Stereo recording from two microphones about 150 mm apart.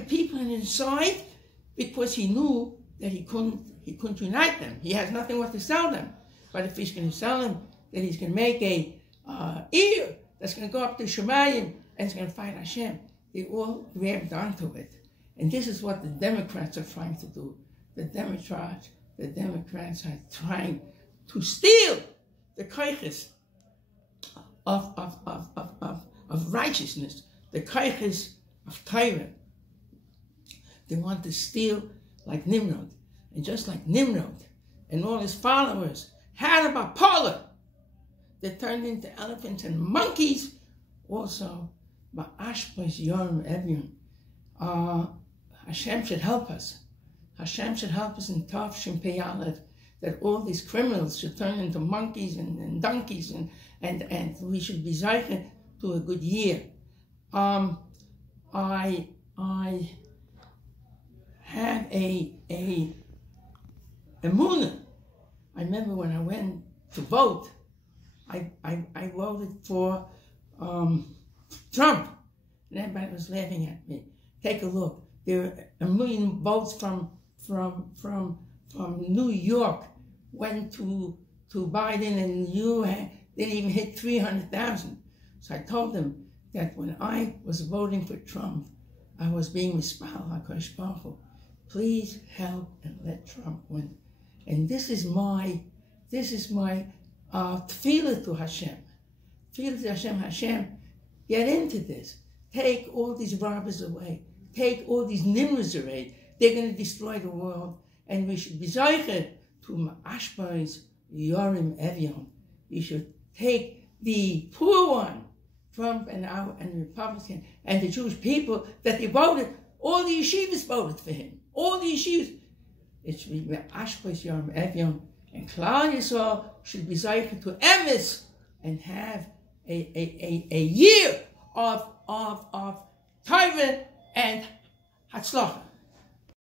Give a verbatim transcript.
people inside because he knew that he couldn't, he couldn't unite them. He has nothing what to sell them. But if he's going to sell them, that he's going to make a uh, ear that's going to go up to Shemayim and it's going to fight Hashem. They all grabbed onto it. And this is what the Democrats are trying to do. The Democrats, the Democrats are trying to steal the koiches of, of, of, of, of, of righteousness, the koiches of Torah. They want to steal like Nimrod. And just like Nimrod and all his followers had a Mapala that turned into elephants and monkeys, also, Ma'ashbaz Yom Evion. Uh, Hashem should help us. Hashem should help us in Tav Shem Pei Aleph, that all these criminals should turn into monkeys and, and donkeys, and, and, and we should be zeichen to a good year. Um, I, I have a, a emunah. I remember when I went to vote, I, I, I voted for um, Trump, and everybody was laughing at me. Take a look. There were a million votes from from from from New York went to to Biden, and you had, didn't even hit three hundred thousand. So I told them that when I was voting for Trump, I was being mispal HaKadosh Baruch Hu. Please help and let Trump win. And this is my this is my uh, tefillah to Hashem. Tefillah to Hashem. Hashem, get into this. Take all these robbers away. Take all these nimros away. They're going to destroy the world. And we should be zeicher to Ma'ashbaz Yorim Evion. We should take the poor one, Trump and our and the Republican and the Jewish people that they voted. All the yeshivas voted for him. All the yeshivas. It should be Ma'ashbaz Yorim Evion. And Klal Yisrael should be zeicher to emes and have a, a, a, a year of, of, of Torah and Hatzlacha.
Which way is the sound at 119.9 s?
15° left (ahead or behind).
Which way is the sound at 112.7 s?
15° left (ahead or behind).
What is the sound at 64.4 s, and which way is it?
Speech, 15° left (ahead or behind).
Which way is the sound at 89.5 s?
15° left (ahead or behind).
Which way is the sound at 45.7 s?
10° left (ahead or behind).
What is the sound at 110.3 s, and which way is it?
Speech, 15° left (ahead or behind).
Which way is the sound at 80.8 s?
15° left (ahead or behind).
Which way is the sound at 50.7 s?
15° left (ahead or behind).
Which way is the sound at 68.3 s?
15° left (ahead or behind).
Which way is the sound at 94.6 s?
15° left (ahead or behind).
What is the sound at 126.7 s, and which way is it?
Speech, 15° left (ahead or behind).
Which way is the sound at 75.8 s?
15° left (ahead or behind).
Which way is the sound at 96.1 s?
15° left (ahead or behind).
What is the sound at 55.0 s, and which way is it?
Speech, 5° left (ahead or behind).